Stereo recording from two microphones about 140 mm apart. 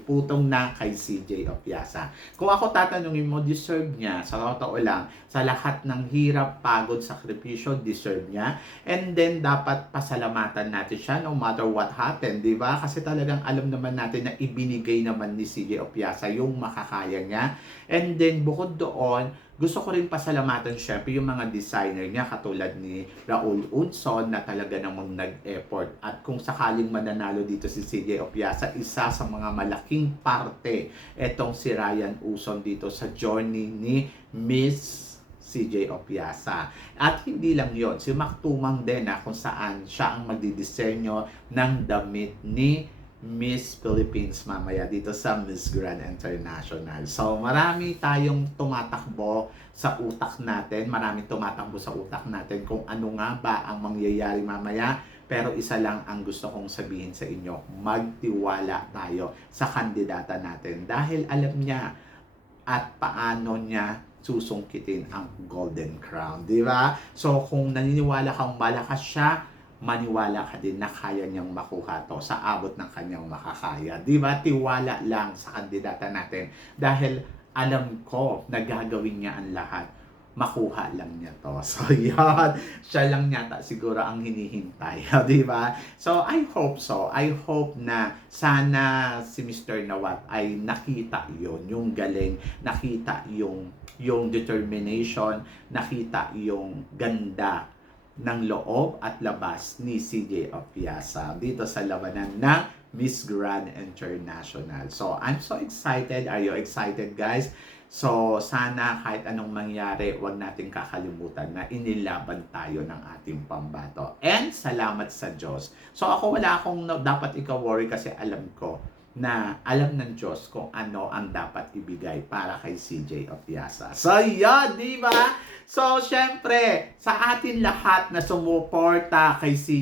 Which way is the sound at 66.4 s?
5° right (ahead or behind).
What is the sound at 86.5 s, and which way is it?
Speech, 10° right (ahead or behind).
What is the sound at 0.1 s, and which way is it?
Speech, 10° right (ahead or behind).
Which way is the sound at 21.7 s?
5° right (ahead or behind).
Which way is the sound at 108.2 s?
5° right (ahead or behind).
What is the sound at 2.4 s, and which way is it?
Speech, 10° right (ahead or behind).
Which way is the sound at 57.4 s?
10° right (ahead or behind).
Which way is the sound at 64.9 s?
5° right (ahead or behind).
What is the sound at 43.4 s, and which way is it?
Speech, 10° right (ahead or behind).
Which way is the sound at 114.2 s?
10° right (ahead or behind).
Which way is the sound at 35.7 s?
5° right (ahead or behind).